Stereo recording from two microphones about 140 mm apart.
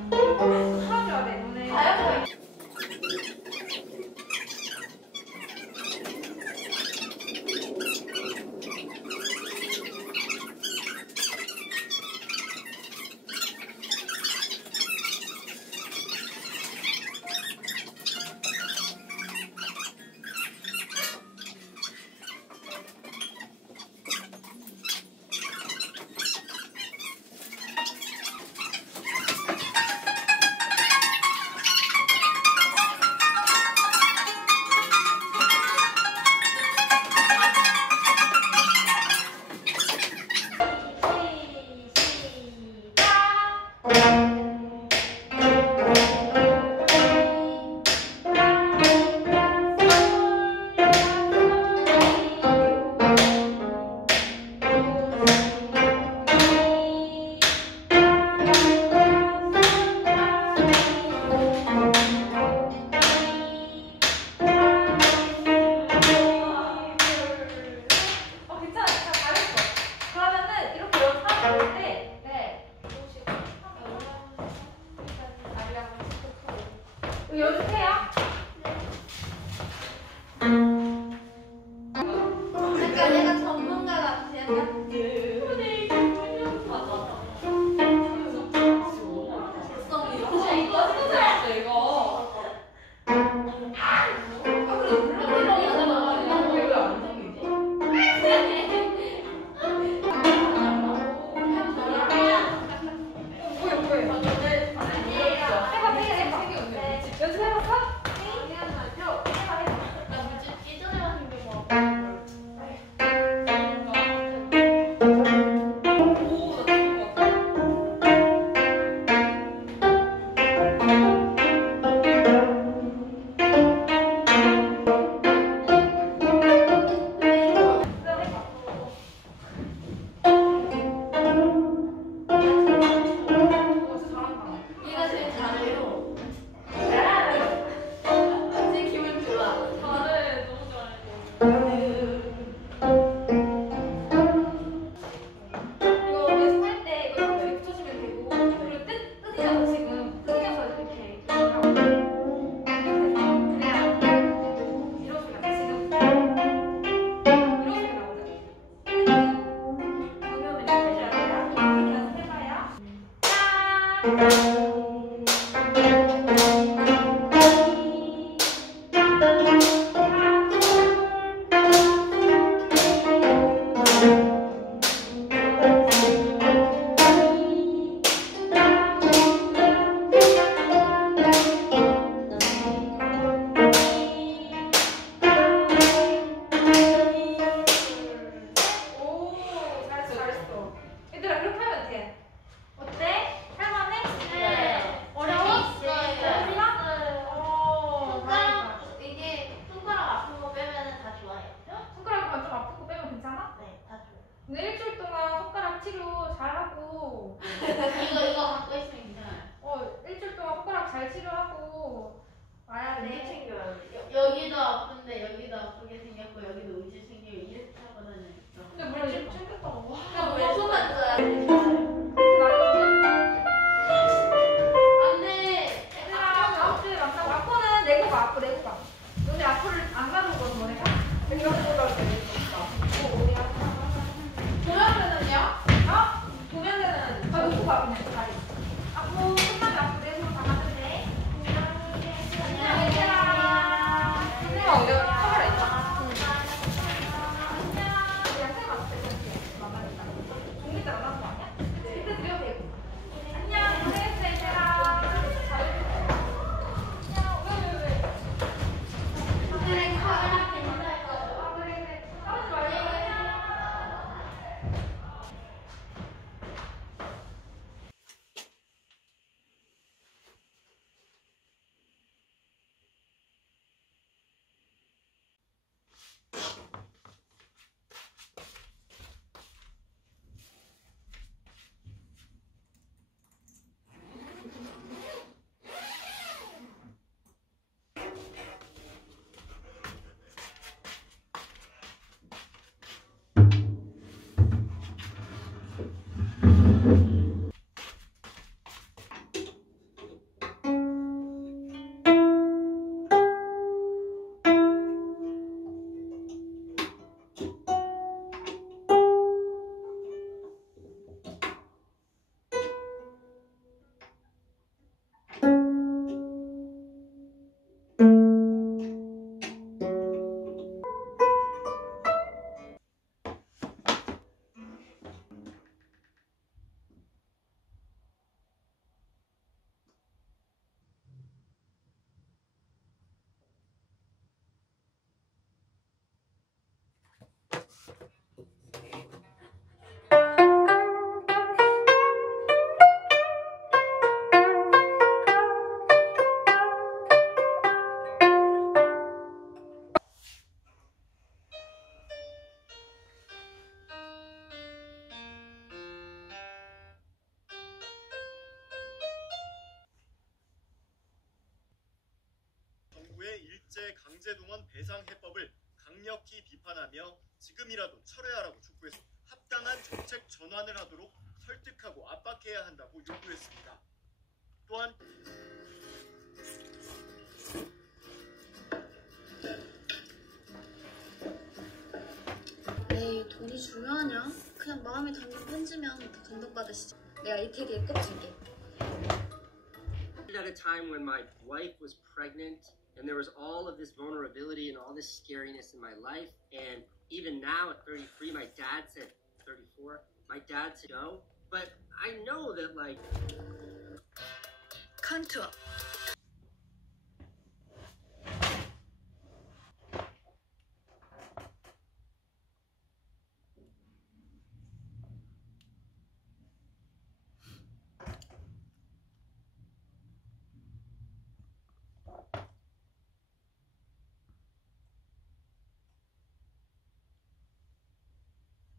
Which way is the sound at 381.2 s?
25° left (ahead or behind).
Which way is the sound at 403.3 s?
25° left (ahead or behind).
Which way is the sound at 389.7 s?
25° left (ahead or behind).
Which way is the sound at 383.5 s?
25° left (ahead or behind).